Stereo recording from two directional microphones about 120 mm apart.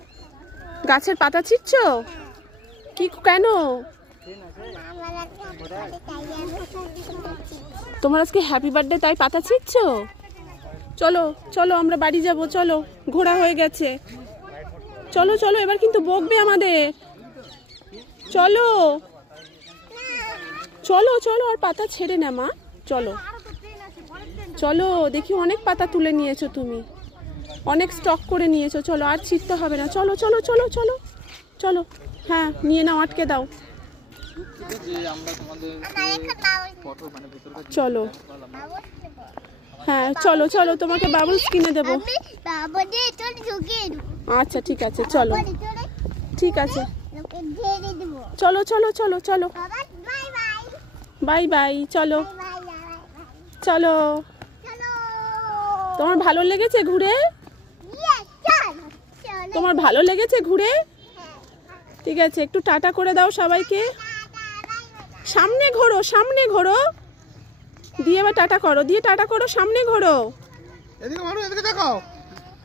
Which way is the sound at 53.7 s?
40° left (ahead or behind).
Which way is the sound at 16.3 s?
50° left (ahead or behind).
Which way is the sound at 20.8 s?
55° left (ahead or behind).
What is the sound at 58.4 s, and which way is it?
Babbling, centre (ahead or behind).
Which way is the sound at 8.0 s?
45° left (ahead or behind).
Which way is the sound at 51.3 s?
45° left (ahead or behind).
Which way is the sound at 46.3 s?
30° left (ahead or behind).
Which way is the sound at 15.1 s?
55° left (ahead or behind).